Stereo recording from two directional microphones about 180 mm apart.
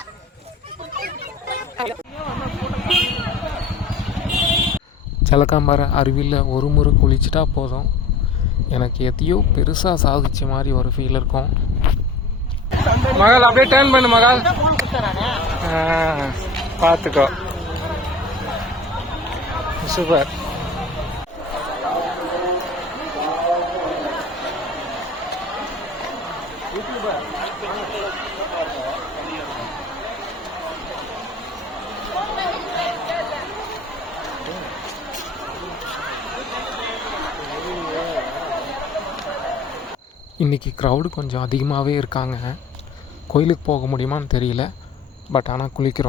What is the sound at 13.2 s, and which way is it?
Speech, 15° right (ahead or behind).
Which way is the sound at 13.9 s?
Centre (ahead or behind).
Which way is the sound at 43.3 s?
30° left (ahead or behind).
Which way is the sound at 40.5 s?
30° left (ahead or behind).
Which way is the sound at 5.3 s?
30° left (ahead or behind).